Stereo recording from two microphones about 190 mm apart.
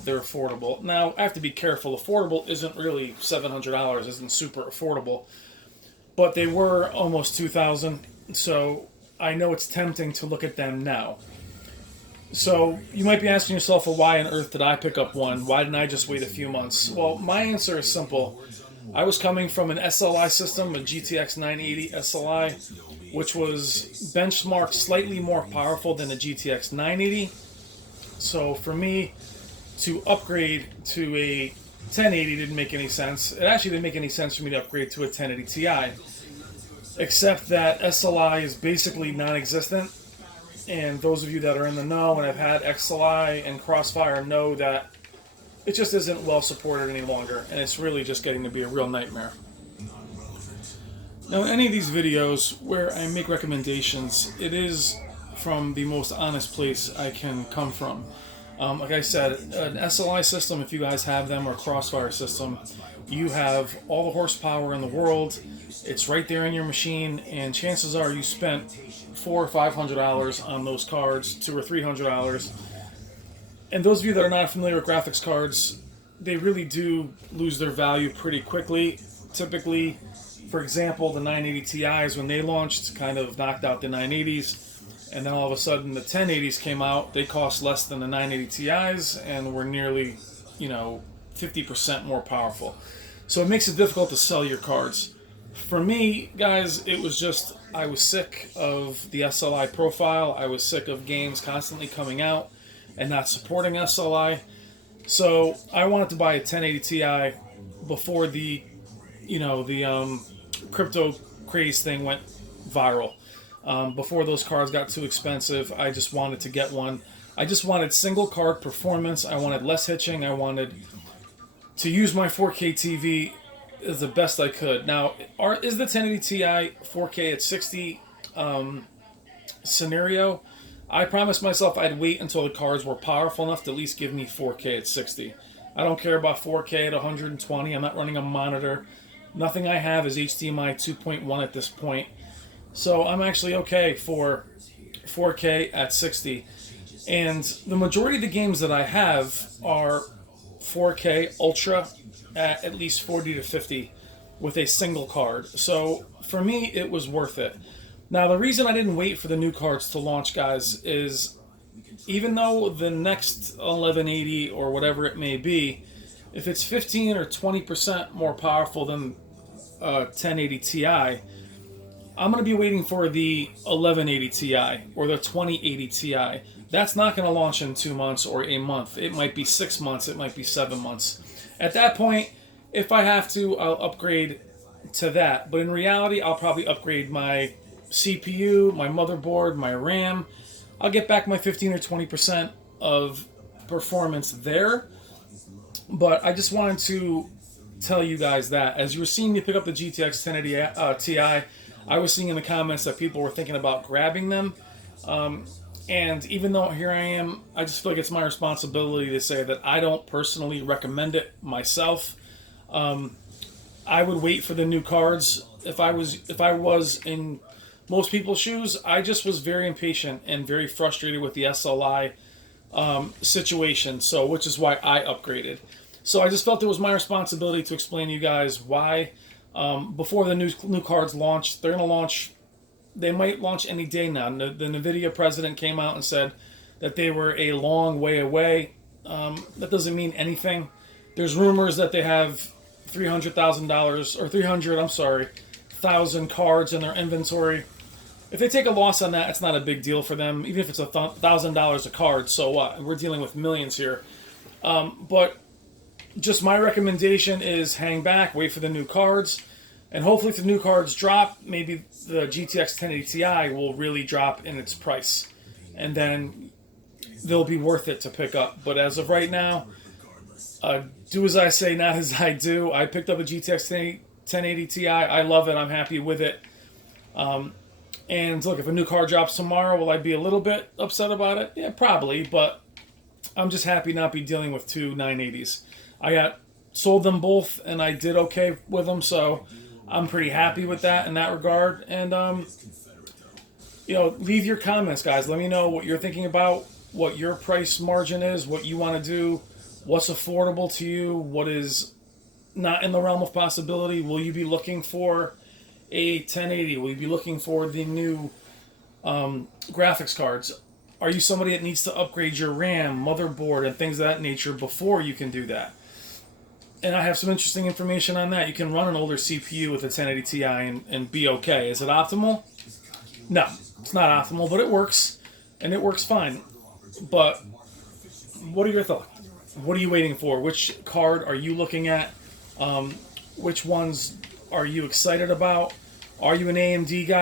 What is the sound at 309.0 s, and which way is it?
Speech, 40° left (ahead or behind).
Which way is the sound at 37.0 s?
45° left (ahead or behind).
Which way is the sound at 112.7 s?
40° left (ahead or behind).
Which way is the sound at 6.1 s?
40° left (ahead or behind).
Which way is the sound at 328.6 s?
35° left (ahead or behind).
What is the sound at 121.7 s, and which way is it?
Speech, 40° left (ahead or behind).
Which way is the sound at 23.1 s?
40° left (ahead or behind).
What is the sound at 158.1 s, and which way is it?
Speech, 40° left (ahead or behind).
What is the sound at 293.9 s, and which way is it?
Speech, 45° left (ahead or behind).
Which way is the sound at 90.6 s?
30° left (ahead or behind).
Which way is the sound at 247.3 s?
45° left (ahead or behind).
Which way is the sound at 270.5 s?
40° left (ahead or behind).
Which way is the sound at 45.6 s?
50° left (ahead or behind).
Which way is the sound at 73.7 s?
45° left (ahead or behind).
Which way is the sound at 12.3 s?
45° left (ahead or behind).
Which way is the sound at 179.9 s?
35° left (ahead or behind).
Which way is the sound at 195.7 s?
45° left (ahead or behind).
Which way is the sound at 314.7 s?
45° left (ahead or behind).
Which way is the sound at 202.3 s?
40° left (ahead or behind).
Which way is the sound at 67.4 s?
45° left (ahead or behind).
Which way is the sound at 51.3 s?
35° left (ahead or behind).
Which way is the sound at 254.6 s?
45° left (ahead or behind).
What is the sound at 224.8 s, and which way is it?
Speech, 30° left (ahead or behind).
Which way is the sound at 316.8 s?
45° left (ahead or behind).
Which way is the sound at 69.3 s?
25° left (ahead or behind).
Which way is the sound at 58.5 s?
40° left (ahead or behind).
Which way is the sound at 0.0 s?
50° left (ahead or behind).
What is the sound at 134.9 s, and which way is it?
Speech, 35° left (ahead or behind).